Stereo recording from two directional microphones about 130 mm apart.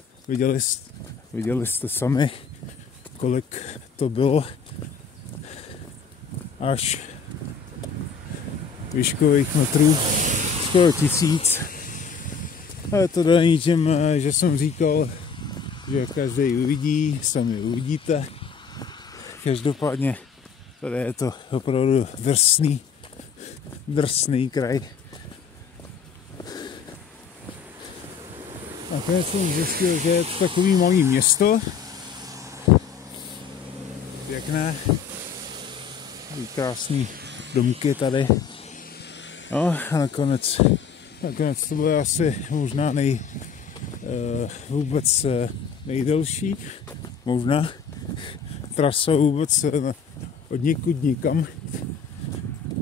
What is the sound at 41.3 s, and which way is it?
Speech, 90° left.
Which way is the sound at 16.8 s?
75° left (ahead or behind).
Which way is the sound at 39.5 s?
15° left (ahead or behind).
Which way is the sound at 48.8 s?
45° left (ahead or behind).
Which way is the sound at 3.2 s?
65° left (ahead or behind).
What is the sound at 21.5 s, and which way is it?
Speech, 45° left (ahead or behind).